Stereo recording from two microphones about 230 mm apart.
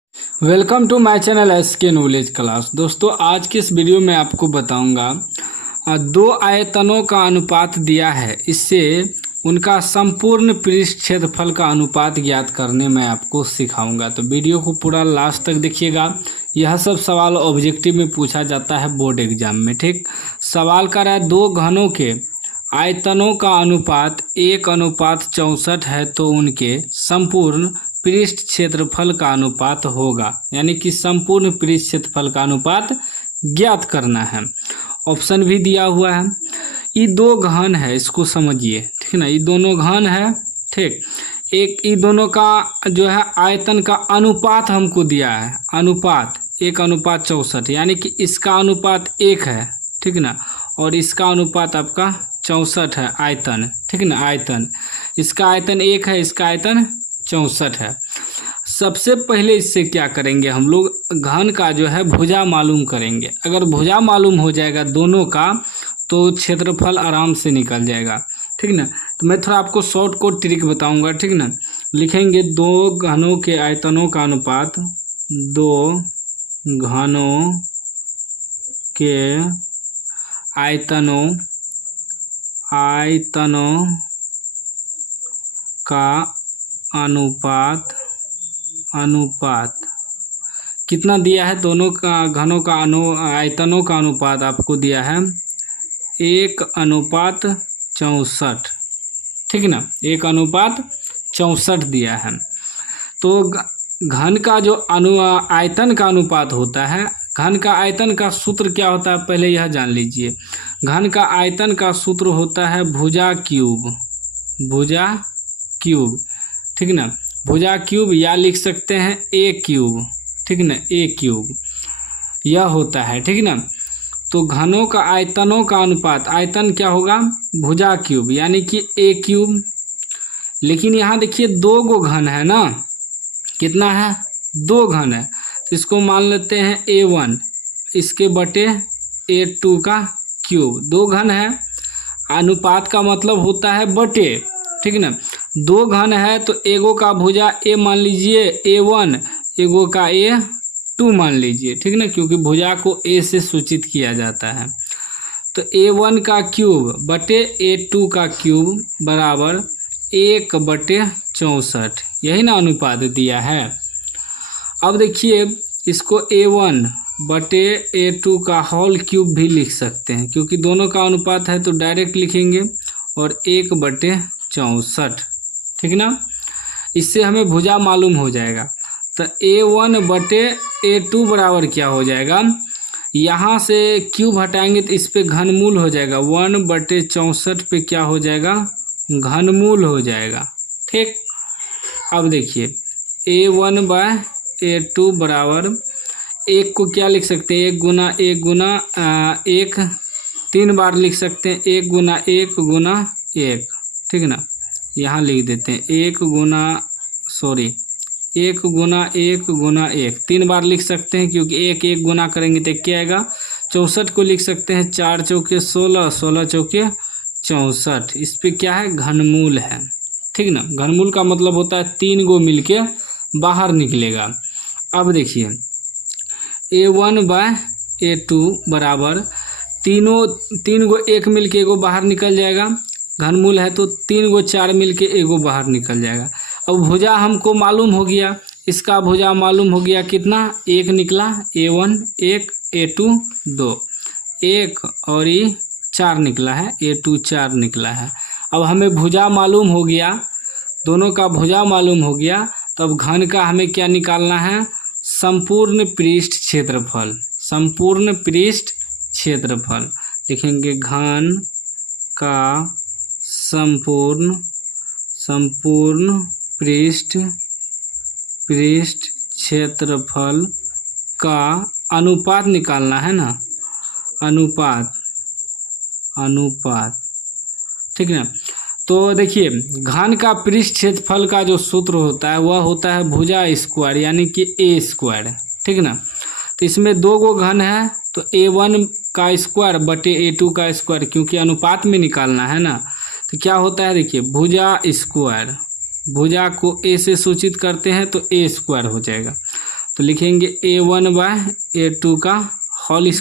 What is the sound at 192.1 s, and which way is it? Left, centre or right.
Speech, right.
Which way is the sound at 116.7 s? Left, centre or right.
Right.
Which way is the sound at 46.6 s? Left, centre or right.
Right.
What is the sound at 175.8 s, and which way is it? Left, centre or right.
Speech, right.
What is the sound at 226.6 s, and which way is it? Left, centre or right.
Speech, right.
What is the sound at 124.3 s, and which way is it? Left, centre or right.
A man's voice, right.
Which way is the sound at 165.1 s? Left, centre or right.
Right.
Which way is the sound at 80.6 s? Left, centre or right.
Right.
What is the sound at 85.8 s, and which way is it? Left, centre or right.
Speech, right.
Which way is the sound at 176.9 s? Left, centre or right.
Right.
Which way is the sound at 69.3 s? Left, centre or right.
Right.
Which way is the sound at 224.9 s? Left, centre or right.
Right.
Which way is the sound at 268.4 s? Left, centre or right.
Right.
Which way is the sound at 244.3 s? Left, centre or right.
Right.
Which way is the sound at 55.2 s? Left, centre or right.
Right.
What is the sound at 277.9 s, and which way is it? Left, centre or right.
Speech, right.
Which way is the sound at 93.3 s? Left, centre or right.
Right.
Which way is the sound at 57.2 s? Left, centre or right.
Right.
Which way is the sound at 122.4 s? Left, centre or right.
Right.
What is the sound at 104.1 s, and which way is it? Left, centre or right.
Speech, right.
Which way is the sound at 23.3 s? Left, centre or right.
Right.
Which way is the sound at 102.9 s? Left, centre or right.
Right.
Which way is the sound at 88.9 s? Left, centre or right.
Right.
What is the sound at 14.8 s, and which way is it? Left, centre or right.
A man's voice, right.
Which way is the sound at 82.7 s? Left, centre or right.
Right.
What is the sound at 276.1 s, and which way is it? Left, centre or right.
Speech, right.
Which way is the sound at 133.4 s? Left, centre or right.
Right.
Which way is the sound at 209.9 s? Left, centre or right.
Right.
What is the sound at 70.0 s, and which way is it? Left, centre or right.
Speech, right.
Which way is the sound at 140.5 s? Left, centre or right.
Right.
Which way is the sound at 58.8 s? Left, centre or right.
Right.